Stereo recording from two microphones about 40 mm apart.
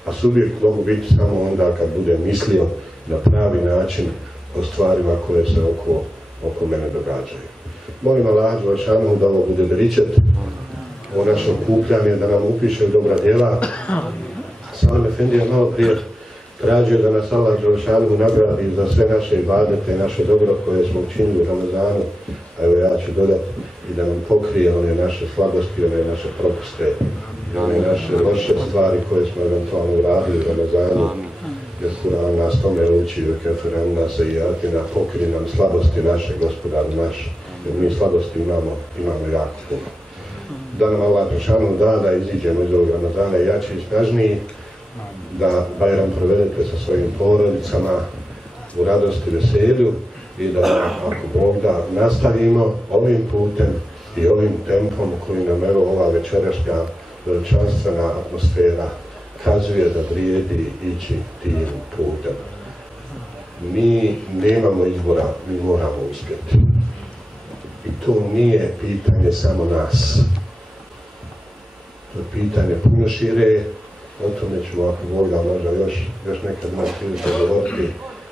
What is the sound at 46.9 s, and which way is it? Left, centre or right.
A man's voice, centre.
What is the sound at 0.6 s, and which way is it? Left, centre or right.
A man's voice, centre.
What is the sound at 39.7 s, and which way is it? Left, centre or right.
Speech, left.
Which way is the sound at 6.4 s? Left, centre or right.
Centre.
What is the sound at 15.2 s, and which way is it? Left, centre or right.
Speech, left.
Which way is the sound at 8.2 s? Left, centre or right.
Centre.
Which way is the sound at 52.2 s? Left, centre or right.
Centre.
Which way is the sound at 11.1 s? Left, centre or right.
Centre.